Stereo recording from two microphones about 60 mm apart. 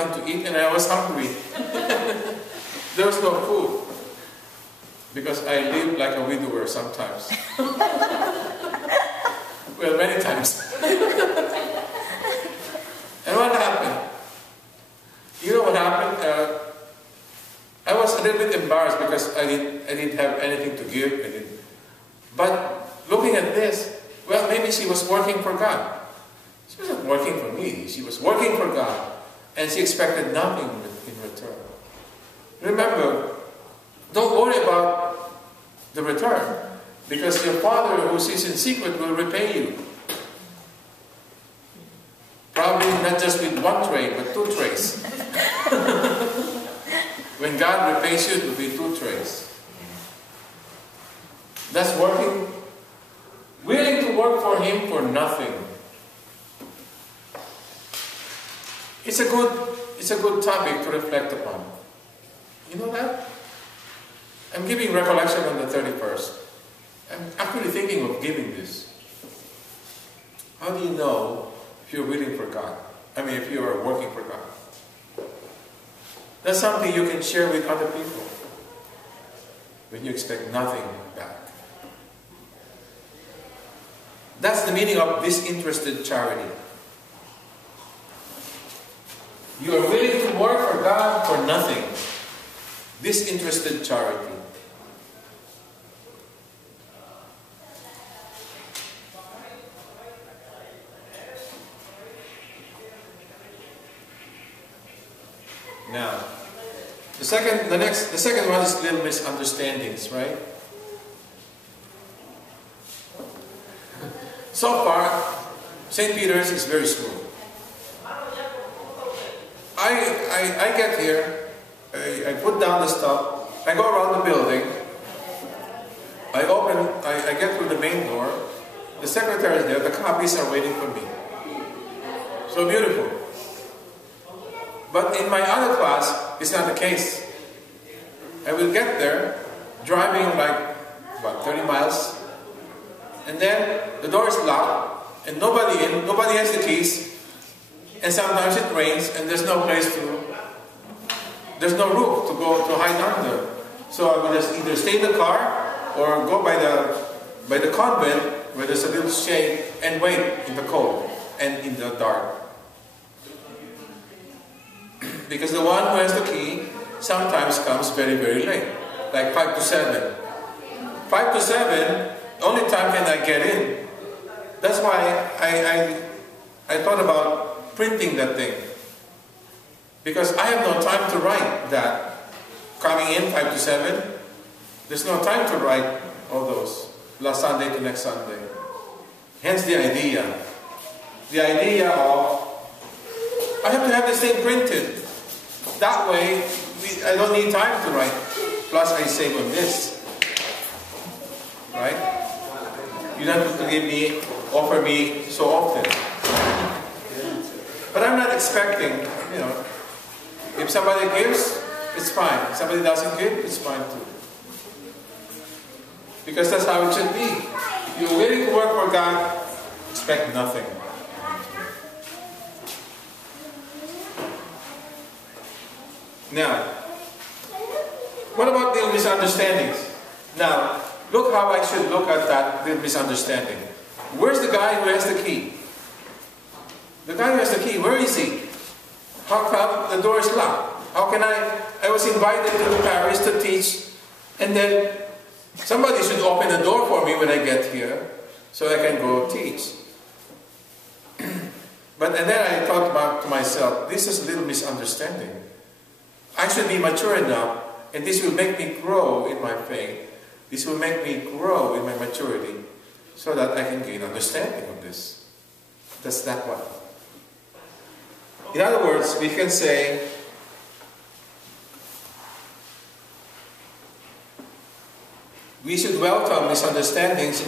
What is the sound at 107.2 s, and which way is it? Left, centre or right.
Speech, centre.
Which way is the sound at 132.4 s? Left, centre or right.
Centre.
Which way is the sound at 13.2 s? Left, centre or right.
Centre.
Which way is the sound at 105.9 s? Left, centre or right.
Centre.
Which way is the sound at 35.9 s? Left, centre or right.
Centre.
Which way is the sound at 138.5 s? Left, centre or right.
Centre.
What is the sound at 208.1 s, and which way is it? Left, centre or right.
A man's voice, centre.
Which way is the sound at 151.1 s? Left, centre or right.
Left.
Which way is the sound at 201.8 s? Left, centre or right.
Left.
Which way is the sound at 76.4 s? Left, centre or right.
Centre.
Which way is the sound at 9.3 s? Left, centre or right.
Centre.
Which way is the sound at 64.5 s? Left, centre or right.
Centre.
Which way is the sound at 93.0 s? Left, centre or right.
Centre.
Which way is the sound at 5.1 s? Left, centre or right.
Centre.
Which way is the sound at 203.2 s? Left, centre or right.
Centre.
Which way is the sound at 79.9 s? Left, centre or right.
Centre.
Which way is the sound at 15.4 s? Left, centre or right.
Centre.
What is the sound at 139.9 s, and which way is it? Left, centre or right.
A man's voice, centre.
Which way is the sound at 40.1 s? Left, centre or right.
Left.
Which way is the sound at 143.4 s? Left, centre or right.
Centre.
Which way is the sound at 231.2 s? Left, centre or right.
Centre.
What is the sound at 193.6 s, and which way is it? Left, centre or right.
A man's voice, centre.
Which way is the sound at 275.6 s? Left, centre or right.
Centre.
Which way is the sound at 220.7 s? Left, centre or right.
Centre.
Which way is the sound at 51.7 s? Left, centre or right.
Centre.